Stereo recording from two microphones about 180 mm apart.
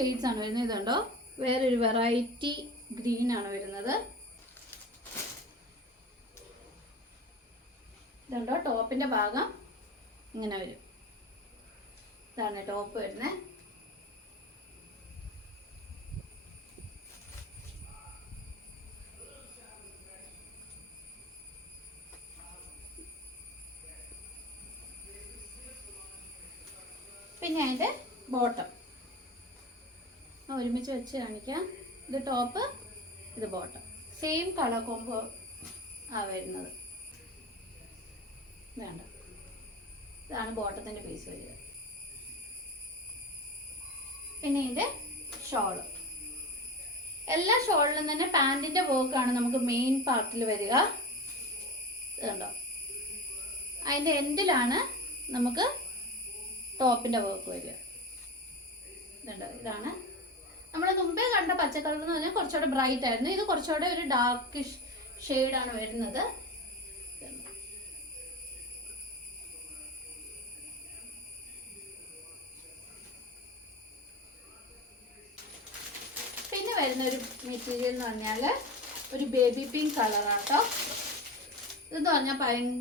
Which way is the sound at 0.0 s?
20° right (ahead or behind).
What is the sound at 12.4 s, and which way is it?
Speech, 20° right (ahead or behind).